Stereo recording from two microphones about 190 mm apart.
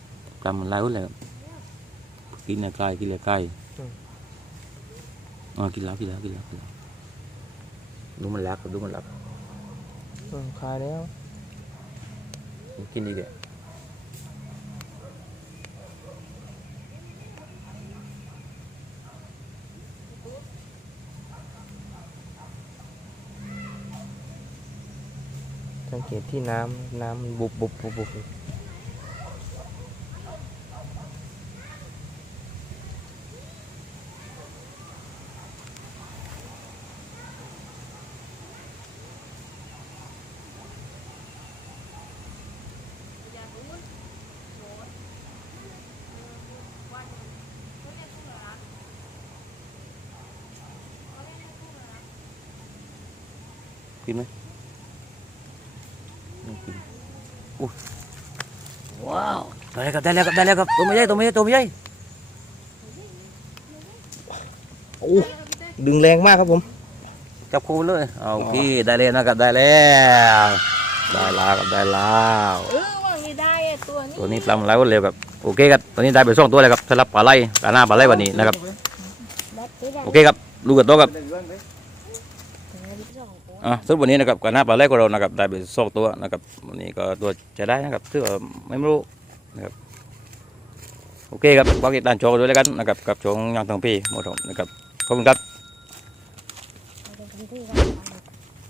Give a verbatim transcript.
ปลามันไล่เลยกินอะไรไก่กินอะไรไก่อ๋อกินแล้วกินแล้วกินแล้วกินแล้วดูมันรักดูมันรักคายแล้วกินดีเด็ดสังเกตที่น้ำน้ำมันบุบบุบบุบบุบกินไหมไม่กินอู้ว้าวได้แล้วครับได้แล้วครับได้แล้วครับตัวไม่ใหญ่ตัวไม่ใหญ่ตัวไม่ใหญ่โอ้ดึงแรงมากครับผมจับคู่เลยเอาพี่ได้เลยนะครับได้แล้วได้แล้วครับได้แล้วเออว่างี้ได้ตัวนี้ตัวนี้ปลาไหลก็เร็วครับโอเคครับตอนนี้ได้ไปสองตัวเลยครับสำหรับปลาไหลปลาหน้าปลาไหลวันนี้นะครับโอเคครับลูกกับตัวครับอ่ะสุดวันนี้นะครับการหน้าปลาไหลของเรานะครับได้ไปสองตัวนะครับวันนี้ก็ตัวจะได้นะครับถือว่าไม่รู้นะครับโอเคครับฝากติดตามชมด้วยแล้วกันนะครับกับช่องยังทองพี่หมดนะครับขอบคุณครับ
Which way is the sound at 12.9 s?
15° right (ahead or behind).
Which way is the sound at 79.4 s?
20° left (ahead or behind).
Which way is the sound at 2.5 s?
35° right (ahead or behind).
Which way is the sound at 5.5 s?
30° right (ahead or behind).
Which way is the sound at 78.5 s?
25° left (ahead or behind).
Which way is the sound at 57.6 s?
10° right (ahead or behind).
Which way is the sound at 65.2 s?
40° left (ahead or behind).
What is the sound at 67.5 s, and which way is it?
Speech, 15° right (ahead or behind).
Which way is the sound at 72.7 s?
40° left (ahead or behind).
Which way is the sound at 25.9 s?
5° left (ahead or behind).